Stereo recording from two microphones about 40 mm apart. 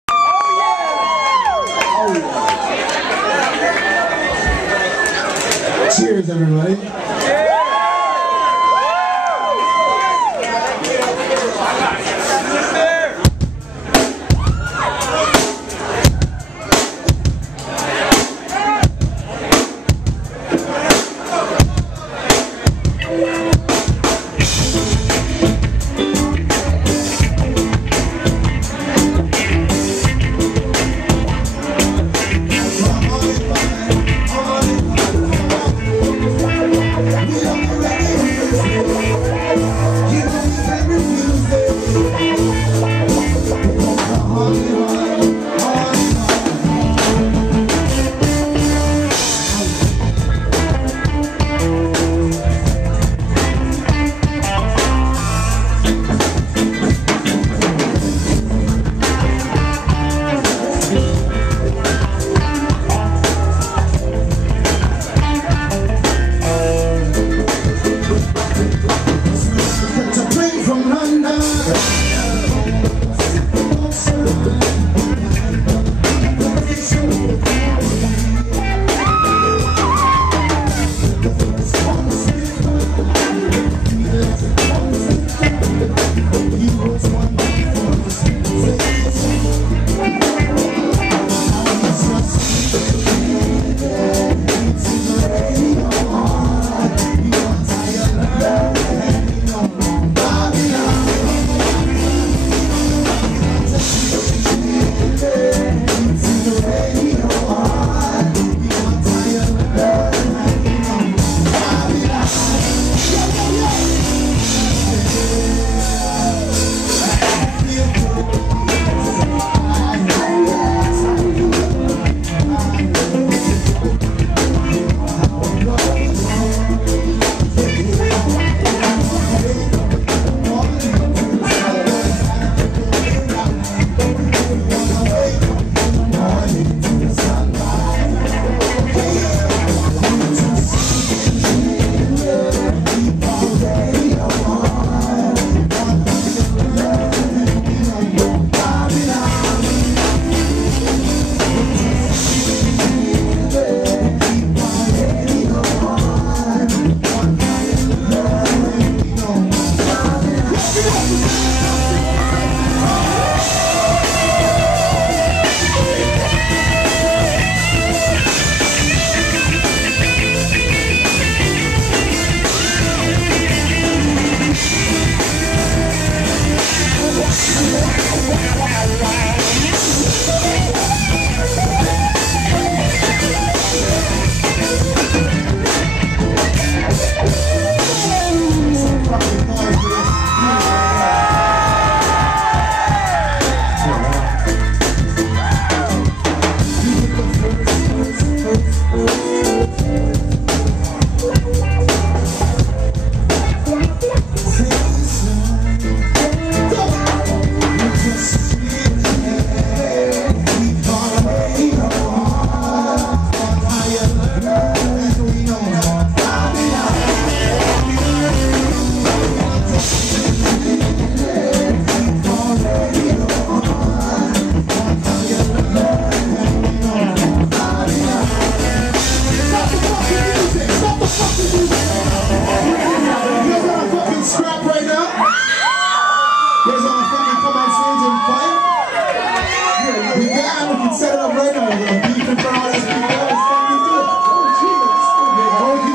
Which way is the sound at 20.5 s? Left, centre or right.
Right.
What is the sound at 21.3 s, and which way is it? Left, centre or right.
Drum, centre.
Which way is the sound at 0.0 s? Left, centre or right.
Right.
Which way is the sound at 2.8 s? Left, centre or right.
Right.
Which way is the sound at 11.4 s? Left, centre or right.
Right.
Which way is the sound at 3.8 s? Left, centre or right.
Centre.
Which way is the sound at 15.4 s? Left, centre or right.
Centre.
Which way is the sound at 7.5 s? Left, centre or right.
Right.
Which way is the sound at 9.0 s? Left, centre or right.
Centre.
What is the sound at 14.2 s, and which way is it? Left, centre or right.
Music, left.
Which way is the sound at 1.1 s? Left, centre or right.
Right.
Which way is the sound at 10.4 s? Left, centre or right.
Left.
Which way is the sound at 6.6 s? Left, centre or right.
Centre.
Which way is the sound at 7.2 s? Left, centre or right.
Right.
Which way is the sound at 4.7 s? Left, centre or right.
Left.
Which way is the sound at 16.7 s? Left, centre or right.
Centre.